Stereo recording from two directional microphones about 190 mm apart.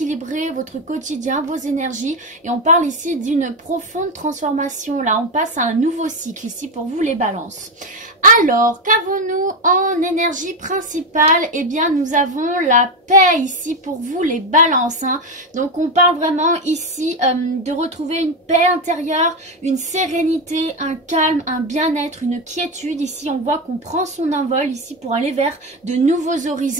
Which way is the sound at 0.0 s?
40° right (ahead or behind).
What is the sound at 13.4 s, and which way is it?
A woman's voice, 40° right (ahead or behind).